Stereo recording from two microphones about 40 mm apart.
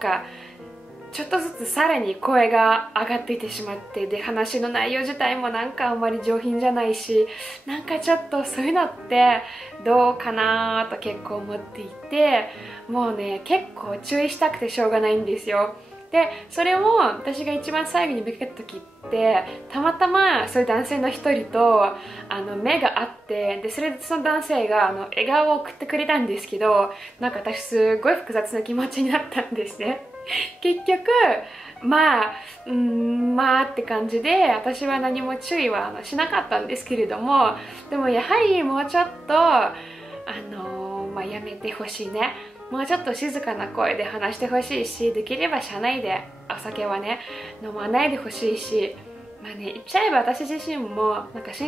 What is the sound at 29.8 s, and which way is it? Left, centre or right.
A woman's voice, centre.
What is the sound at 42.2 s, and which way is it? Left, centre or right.
A woman's voice, centre.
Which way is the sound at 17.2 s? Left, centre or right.
Centre.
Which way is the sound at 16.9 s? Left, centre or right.
Centre.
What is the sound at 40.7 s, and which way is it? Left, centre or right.
Music, centre.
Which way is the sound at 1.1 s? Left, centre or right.
Centre.